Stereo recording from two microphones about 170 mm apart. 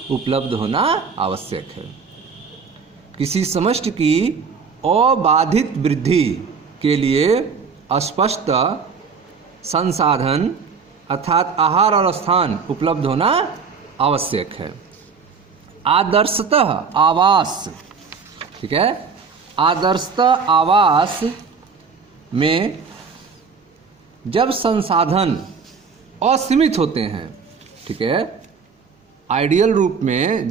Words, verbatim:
उपलब्ध होना आवश्यक है। किसी समष्टि की अबाधित वृद्धि के लिए स्पष्ट संसाधन अर्थात आहार और स्थान उपलब्ध होना आवश्यक है। आदर्शतः आवास, ठीक है, आदर्शतः आवास में जब संसाधन असीमित होते हैं, ठीक है, आइडियल रूप में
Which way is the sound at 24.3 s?
30° right (ahead or behind).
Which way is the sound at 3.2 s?
35° right (ahead or behind).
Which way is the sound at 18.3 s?
35° right (ahead or behind).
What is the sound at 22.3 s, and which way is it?
A man's voice, 30° right (ahead or behind).